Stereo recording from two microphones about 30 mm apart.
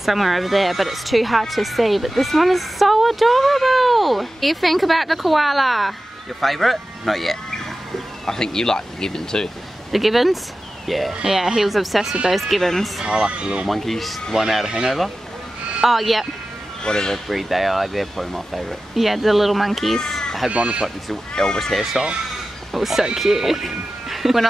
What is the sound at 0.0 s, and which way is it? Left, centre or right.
Speech, centre.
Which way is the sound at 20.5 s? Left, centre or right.
Right.